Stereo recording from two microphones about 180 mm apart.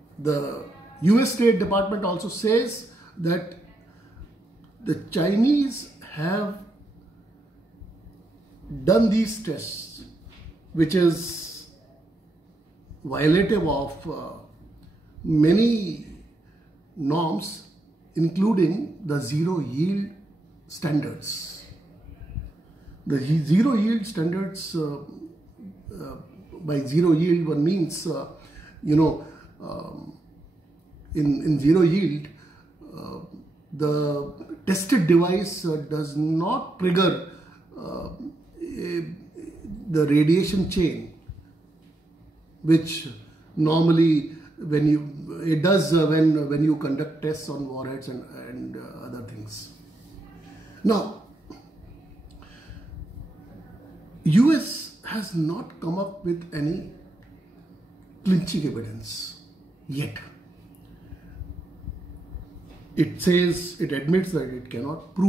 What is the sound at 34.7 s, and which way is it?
Speech, 15° left (ahead or behind).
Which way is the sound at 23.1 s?
15° left (ahead or behind).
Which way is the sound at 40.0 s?
15° left (ahead or behind).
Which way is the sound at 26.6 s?
15° left (ahead or behind).